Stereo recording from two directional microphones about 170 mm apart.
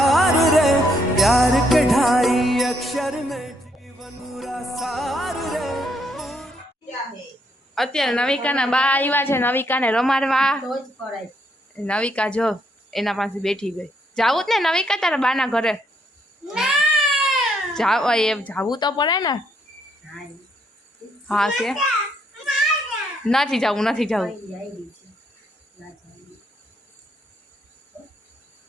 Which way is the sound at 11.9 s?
5° left (ahead or behind).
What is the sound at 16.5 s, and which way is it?
Goat, 5° right (ahead or behind).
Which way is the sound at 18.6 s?
25° left (ahead or behind).